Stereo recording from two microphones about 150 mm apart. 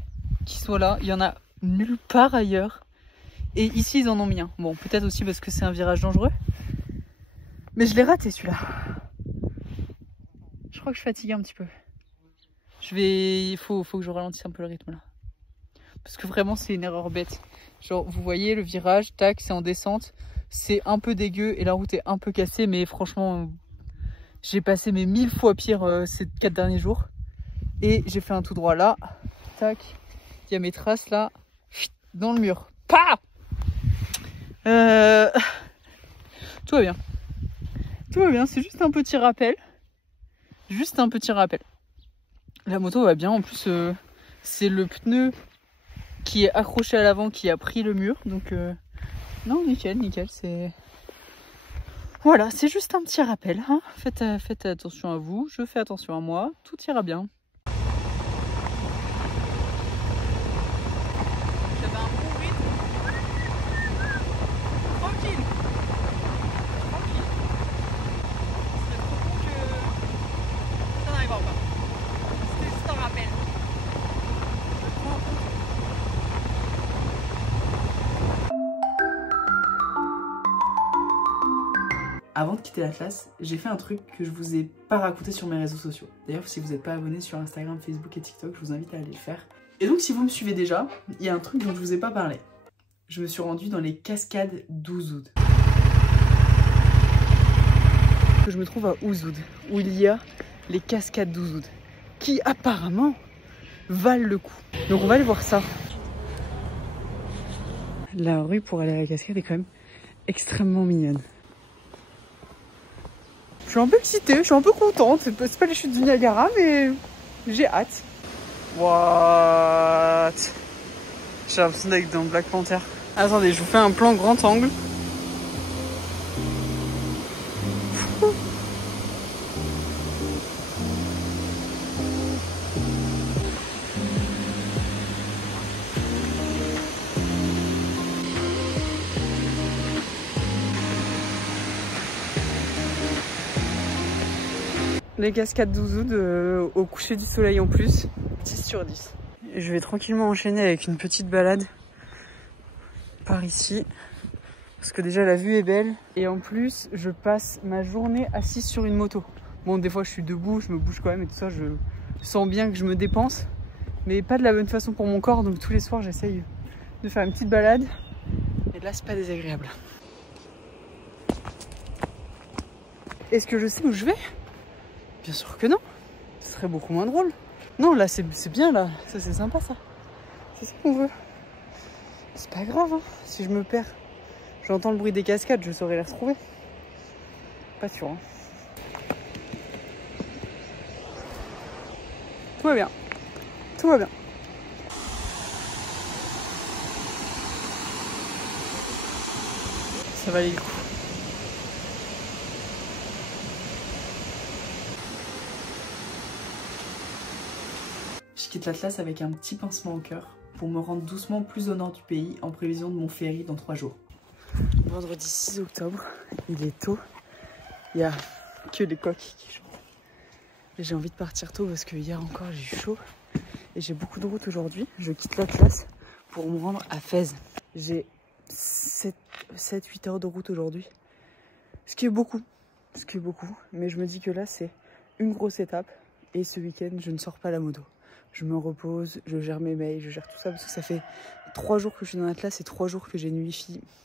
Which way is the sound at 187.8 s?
15° left (ahead or behind).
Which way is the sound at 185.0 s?
5° left (ahead or behind).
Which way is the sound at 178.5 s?
35° left (ahead or behind).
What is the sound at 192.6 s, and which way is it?
Speech, 10° left (ahead or behind).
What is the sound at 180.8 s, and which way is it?
Speech, 20° left (ahead or behind).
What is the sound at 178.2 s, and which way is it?
Speech, 20° left (ahead or behind).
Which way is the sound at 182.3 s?
25° left (ahead or behind).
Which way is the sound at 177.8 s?
5° left (ahead or behind).